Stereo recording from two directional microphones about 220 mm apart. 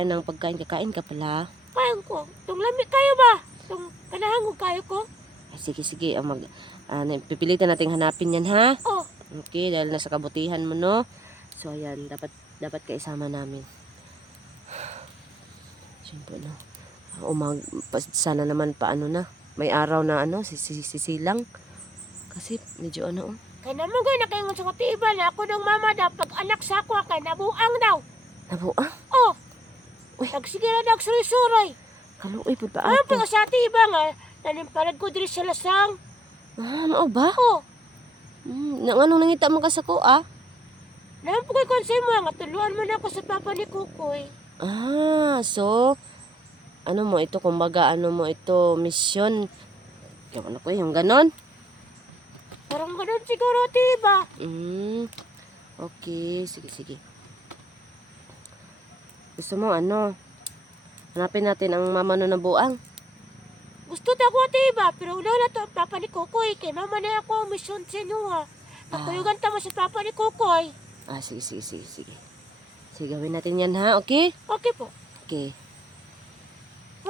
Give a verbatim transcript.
Nang pagkain, kakain ka pala. Kain ko. Itong lamig kayo ba? Itong kanahangog kayo ko? Ay, sige, sige. Oh, mag, uh, pipilitan natin hanapin yan, ha? Oh. Okay, dahil nasa kabutihan mo, no? So, ayan. Dapat, dapat ka isama namin. Siyempre, no? Umag, sana naman pa, ano na. May araw na, ano, sisilang. Kasi, medyo, ano, oh. Kaya naman gano'n na kayo sa kutiba na ako ng mama daw. Pag anak sa ako, kaya nabuang daw. Nabuang? Oh. Nagsige na nagsuroy-suroy. Kaluoy po ba ate? Ano pa sa tiba nga, nanimpalag ko diri sa lasang. Ah, ano ba? Oo. Hmm, nang anong nangita mo ka sa ko, ah? Naman po kay konsay mo, nga tuluan mo na ako sa papa ni Kukoy. Ah, so, ano mo ito, kumbaga, ano mo ito, mission. Yung ano ko, yung ganon? Parang ganon siguro, tiba. Hmm, okay, sige, sige. Gusto mo ano? Hanapin natin ang mama no na buang. Gusto ta ko tiba, pero una na to ang papa ni Kukoy. Kay mama na ako ang mission sa inyo ha. Pagkayugan ta mo sa papa ni Kukoy. Ah, sige, sige, sige, sige. Sige, gawin natin yan ha, okay? Okay po. Okay.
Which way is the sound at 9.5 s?
20° right (ahead or behind).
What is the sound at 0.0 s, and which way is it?
Speech, 20° right (ahead or behind).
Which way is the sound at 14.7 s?
30° right (ahead or behind).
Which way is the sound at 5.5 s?
20° right (ahead or behind).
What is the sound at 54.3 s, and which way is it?
Speech, 25° right (ahead or behind).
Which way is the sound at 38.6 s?
20° right (ahead or behind).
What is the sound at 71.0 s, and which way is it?
Speech, 20° right (ahead or behind).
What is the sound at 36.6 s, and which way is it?
Speech, 20° right (ahead or behind).